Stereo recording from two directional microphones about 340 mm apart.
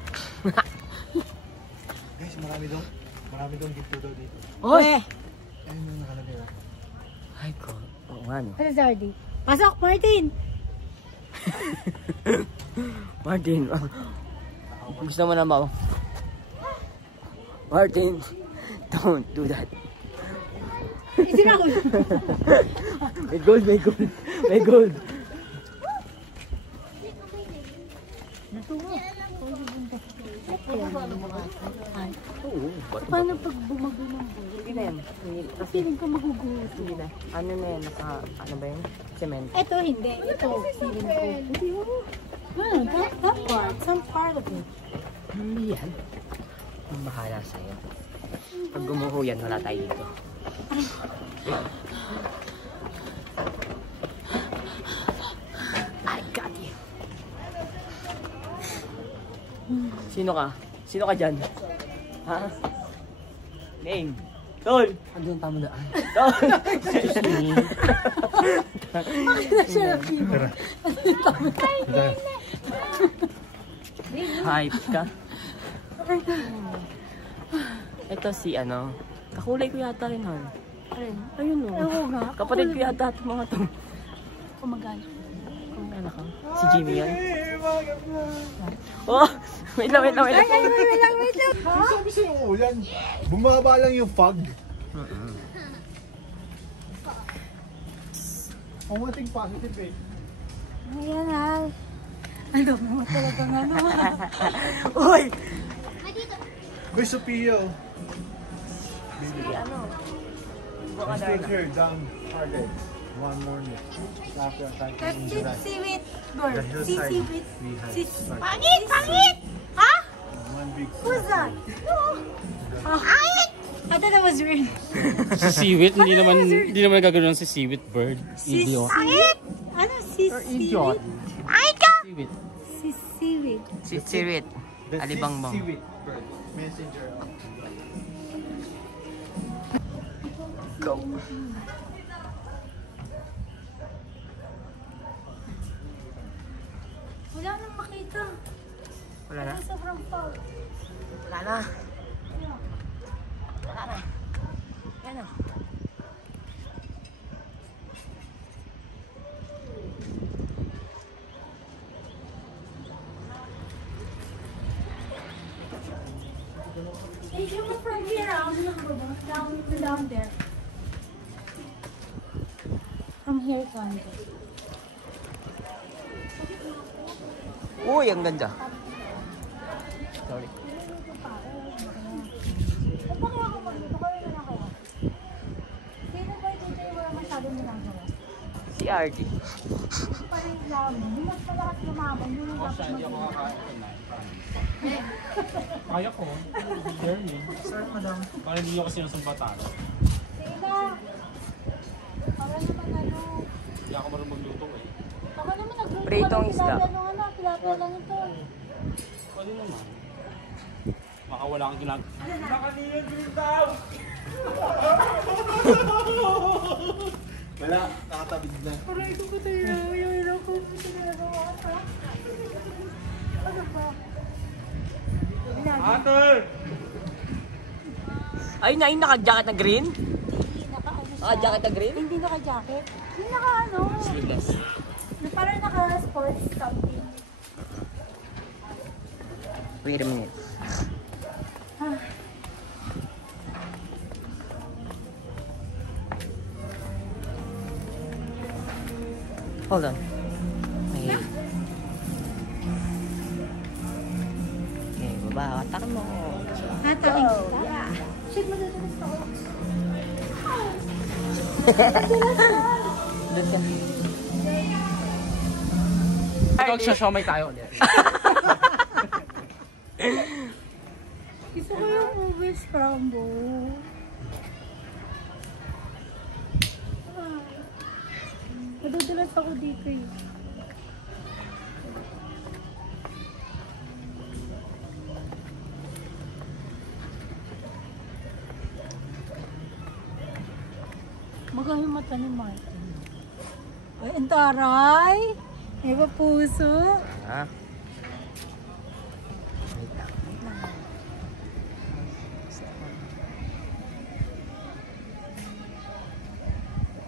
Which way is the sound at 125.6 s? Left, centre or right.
Right.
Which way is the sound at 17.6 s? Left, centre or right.
Centre.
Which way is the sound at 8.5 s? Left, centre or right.
Left.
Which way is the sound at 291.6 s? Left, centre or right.
Centre.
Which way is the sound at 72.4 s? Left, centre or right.
Centre.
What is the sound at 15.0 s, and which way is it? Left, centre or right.
Speech, centre.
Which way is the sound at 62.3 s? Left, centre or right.
Centre.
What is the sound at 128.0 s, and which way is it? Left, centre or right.
Speech, centre.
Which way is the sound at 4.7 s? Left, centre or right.
Centre.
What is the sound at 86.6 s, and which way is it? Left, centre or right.
Speech, centre.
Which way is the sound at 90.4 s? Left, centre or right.
Left.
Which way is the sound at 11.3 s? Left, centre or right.
Centre.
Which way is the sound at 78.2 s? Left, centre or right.
Centre.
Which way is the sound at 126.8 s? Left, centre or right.
Right.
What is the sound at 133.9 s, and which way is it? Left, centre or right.
A man's voice, centre.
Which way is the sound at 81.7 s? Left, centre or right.
Centre.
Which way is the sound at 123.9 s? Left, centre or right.
Centre.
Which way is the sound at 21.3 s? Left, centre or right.
Right.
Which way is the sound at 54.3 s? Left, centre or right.
Centre.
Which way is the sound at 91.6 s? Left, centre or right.
Right.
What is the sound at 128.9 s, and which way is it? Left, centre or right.
Chuckle, centre.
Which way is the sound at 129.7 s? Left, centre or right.
Centre.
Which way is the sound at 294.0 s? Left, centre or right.
Centre.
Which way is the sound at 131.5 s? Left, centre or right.
Centre.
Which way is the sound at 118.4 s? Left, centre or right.
Centre.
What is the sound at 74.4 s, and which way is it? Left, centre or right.
Speech, centre.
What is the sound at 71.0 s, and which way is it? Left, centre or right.
Speech, centre.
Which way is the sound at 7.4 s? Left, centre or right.
Centre.